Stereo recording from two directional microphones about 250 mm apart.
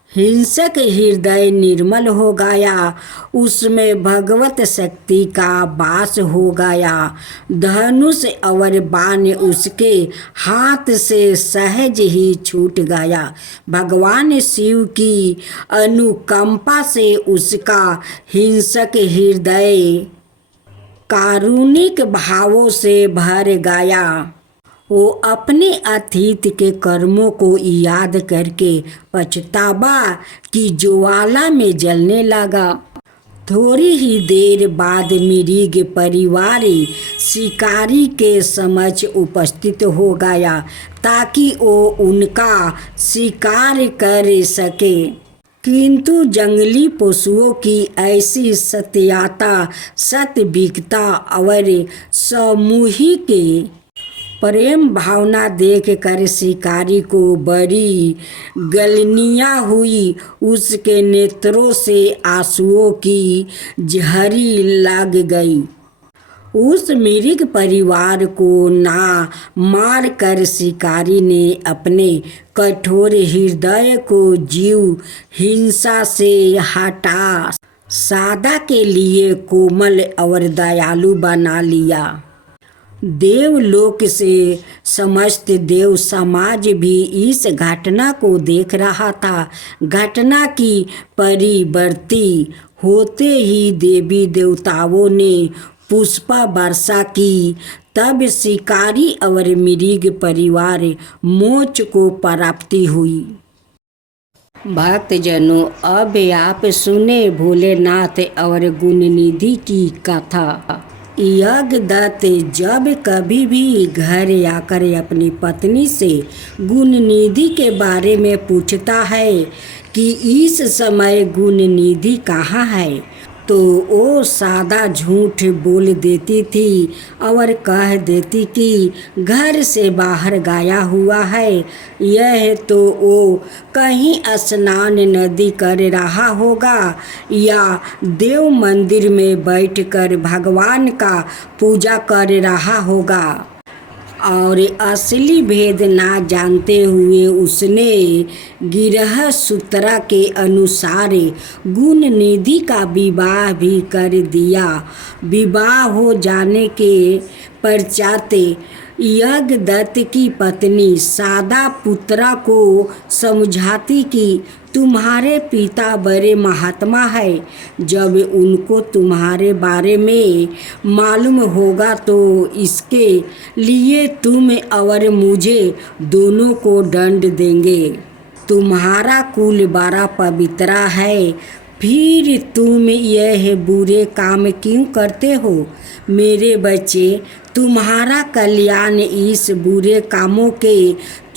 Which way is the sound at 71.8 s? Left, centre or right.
Right.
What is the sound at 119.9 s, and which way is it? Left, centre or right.
A woman's voice, right.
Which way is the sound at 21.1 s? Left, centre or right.
Right.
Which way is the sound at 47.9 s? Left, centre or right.
Right.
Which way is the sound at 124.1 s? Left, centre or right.
Right.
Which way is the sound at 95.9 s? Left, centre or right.
Right.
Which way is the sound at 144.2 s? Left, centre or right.
Right.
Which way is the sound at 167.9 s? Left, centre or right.
Right.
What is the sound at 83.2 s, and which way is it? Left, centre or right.
Speech, right.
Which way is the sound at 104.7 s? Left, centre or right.
Right.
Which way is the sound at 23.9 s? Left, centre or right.
Right.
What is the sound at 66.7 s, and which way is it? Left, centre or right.
A woman's voice, right.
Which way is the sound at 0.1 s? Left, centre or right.
Right.